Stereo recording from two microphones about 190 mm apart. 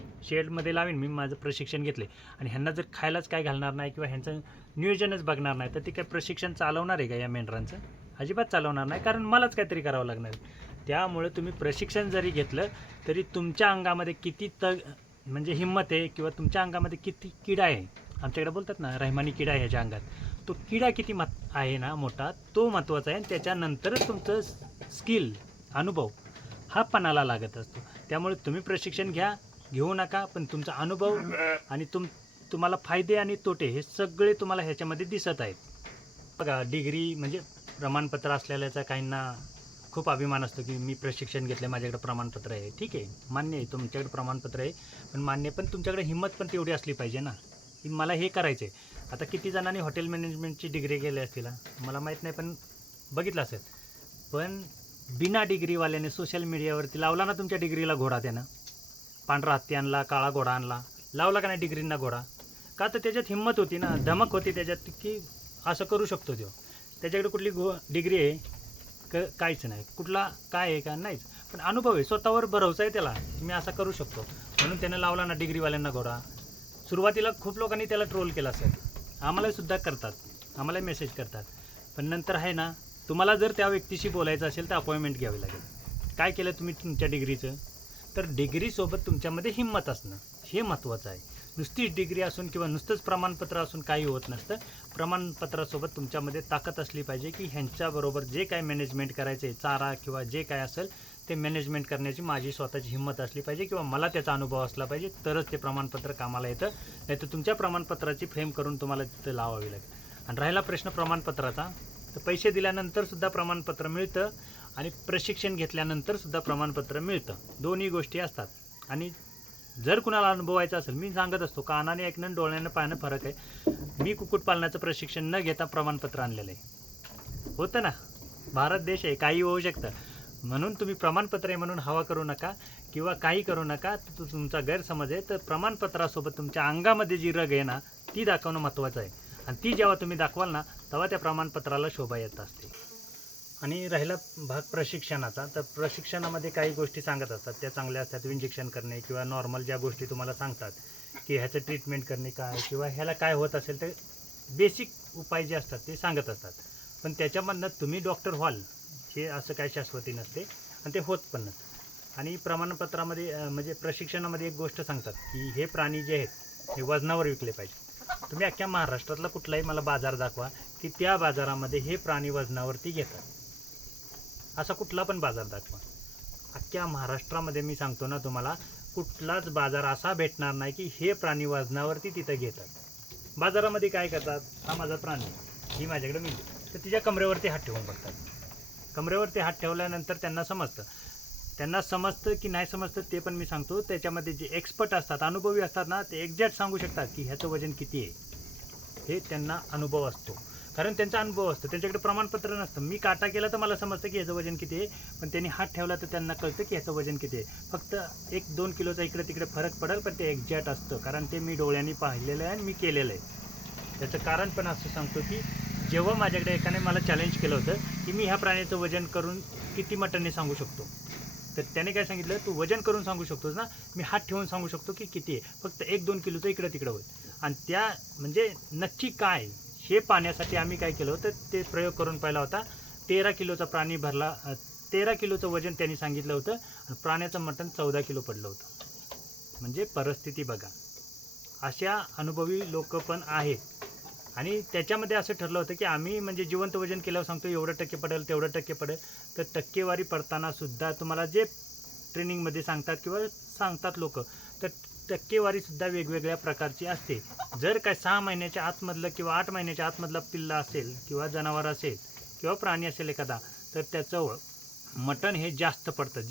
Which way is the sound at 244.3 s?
5° right (ahead or behind).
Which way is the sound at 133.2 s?
5° right (ahead or behind).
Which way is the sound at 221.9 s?
5° right (ahead or behind).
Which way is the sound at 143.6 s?
5° right (ahead or behind).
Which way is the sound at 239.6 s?
5° right (ahead or behind).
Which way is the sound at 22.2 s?
5° right (ahead or behind).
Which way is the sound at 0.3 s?
5° right (ahead or behind).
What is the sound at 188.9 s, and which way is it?
Speech, 15° right (ahead or behind).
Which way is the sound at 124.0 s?
Centre (ahead or behind).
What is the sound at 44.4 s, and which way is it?
Speech, 5° right (ahead or behind).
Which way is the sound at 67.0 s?
Centre (ahead or behind).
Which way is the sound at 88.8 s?
Centre (ahead or behind).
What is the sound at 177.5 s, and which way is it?
A man's voice, 10° right (ahead or behind).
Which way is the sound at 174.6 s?
5° right (ahead or behind).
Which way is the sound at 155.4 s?
10° right (ahead or behind).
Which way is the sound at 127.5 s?
5° right (ahead or behind).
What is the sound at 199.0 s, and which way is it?
Speech, 10° right (ahead or behind).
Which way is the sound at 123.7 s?
30° right (ahead or behind).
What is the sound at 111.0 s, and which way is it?
Speech, centre (ahead or behind).